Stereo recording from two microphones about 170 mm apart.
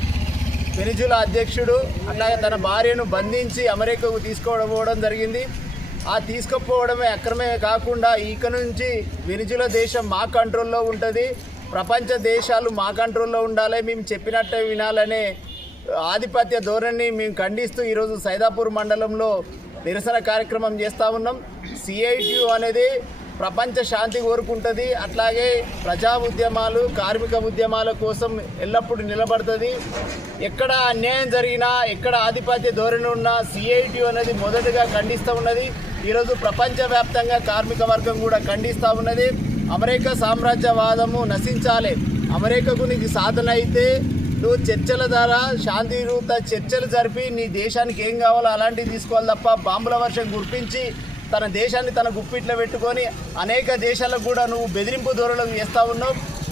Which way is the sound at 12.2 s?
25° left (ahead or behind).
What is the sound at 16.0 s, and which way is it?
Speech, 25° left (ahead or behind).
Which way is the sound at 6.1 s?
Centre (ahead or behind).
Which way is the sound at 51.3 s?
25° left (ahead or behind).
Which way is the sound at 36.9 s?
Centre (ahead or behind).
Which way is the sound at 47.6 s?
25° left (ahead or behind).